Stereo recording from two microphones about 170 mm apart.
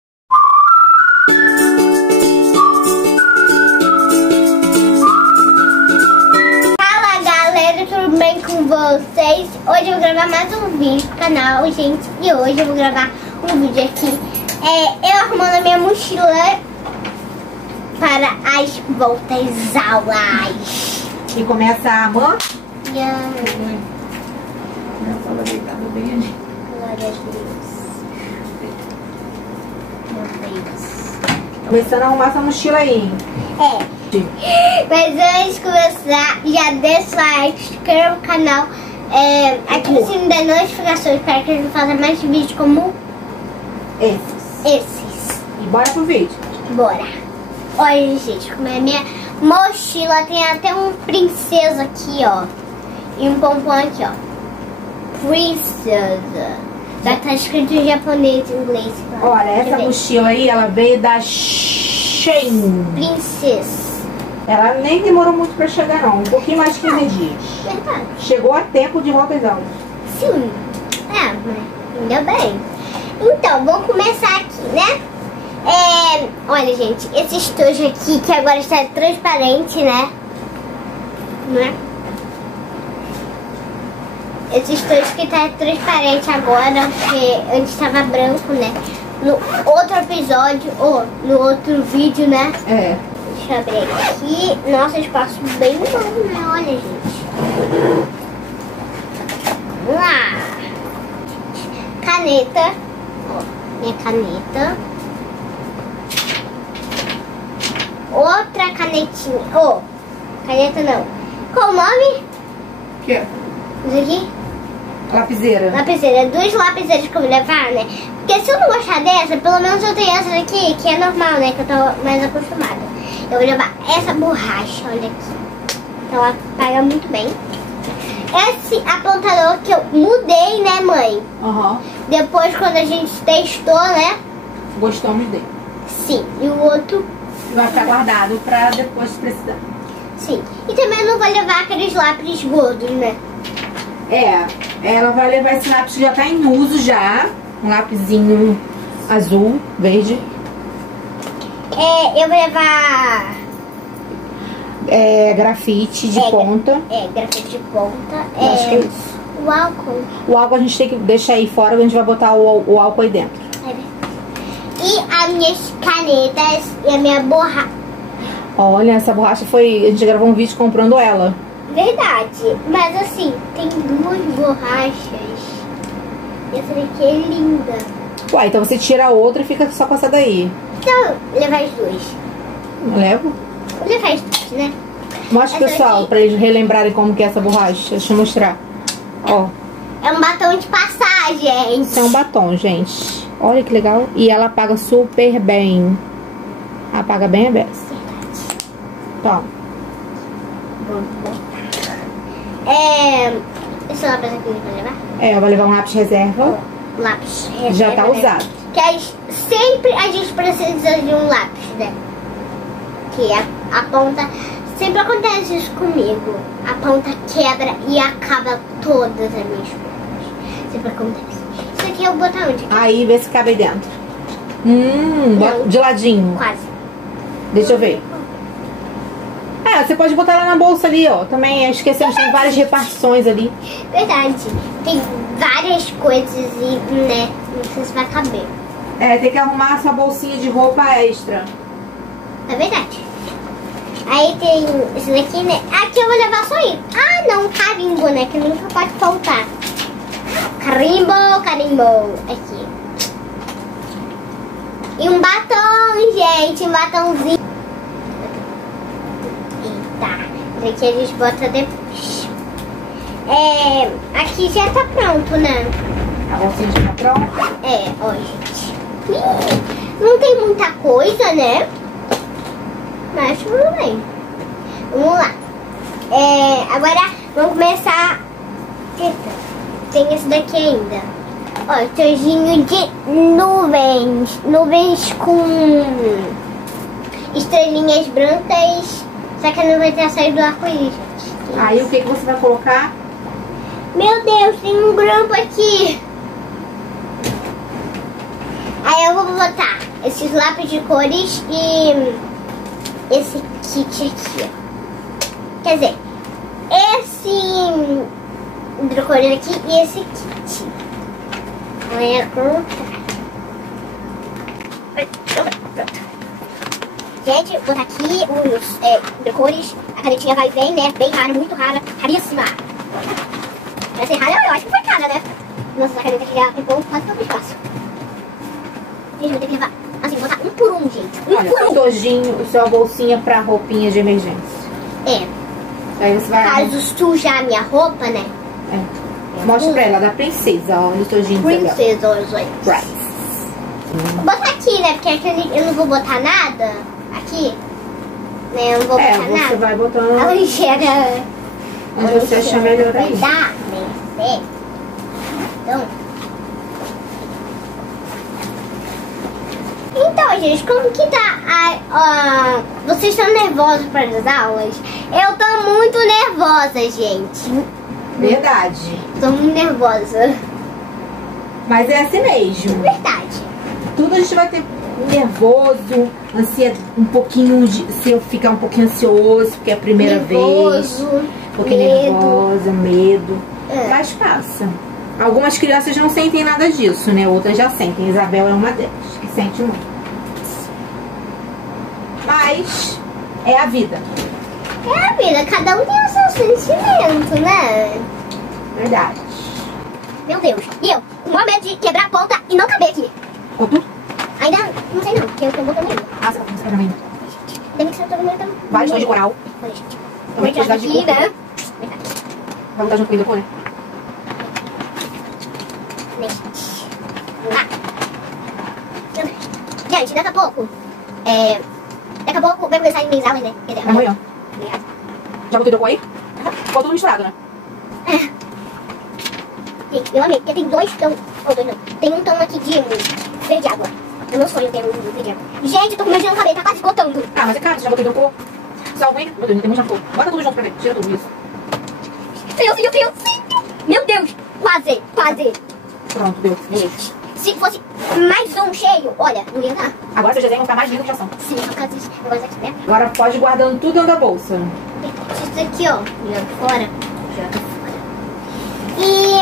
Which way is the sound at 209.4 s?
5° left (ahead or behind).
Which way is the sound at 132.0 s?
5° left (ahead or behind).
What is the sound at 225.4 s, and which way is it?
Speech, 55° right (ahead or behind).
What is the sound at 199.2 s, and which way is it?
Speech, 40° right (ahead or behind).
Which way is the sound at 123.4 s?
5° left (ahead or behind).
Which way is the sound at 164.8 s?
5° left (ahead or behind).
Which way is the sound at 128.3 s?
5° left (ahead or behind).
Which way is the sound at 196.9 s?
45° right (ahead or behind).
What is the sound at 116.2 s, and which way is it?
A child's voice, 5° left (ahead or behind).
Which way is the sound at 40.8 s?
Centre (ahead or behind).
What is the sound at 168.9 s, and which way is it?
A woman's voice, 50° right (ahead or behind).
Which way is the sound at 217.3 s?
5° left (ahead or behind).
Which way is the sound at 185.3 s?
55° right (ahead or behind).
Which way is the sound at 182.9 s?
55° right (ahead or behind).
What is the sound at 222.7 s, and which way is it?
A woman's voice, 55° right (ahead or behind).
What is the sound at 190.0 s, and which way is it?
A child's voice, 5° left (ahead or behind).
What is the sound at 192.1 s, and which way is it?
A woman's voice, 45° right (ahead or behind).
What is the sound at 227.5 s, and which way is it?
A woman's voice, 55° right (ahead or behind).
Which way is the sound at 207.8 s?
55° right (ahead or behind).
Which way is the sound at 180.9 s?
10° left (ahead or behind).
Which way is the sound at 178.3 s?
50° right (ahead or behind).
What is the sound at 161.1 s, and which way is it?
A woman's voice, 50° right (ahead or behind).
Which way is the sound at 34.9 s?
Centre (ahead or behind).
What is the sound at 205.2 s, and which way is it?
A woman's voice, 55° right (ahead or behind).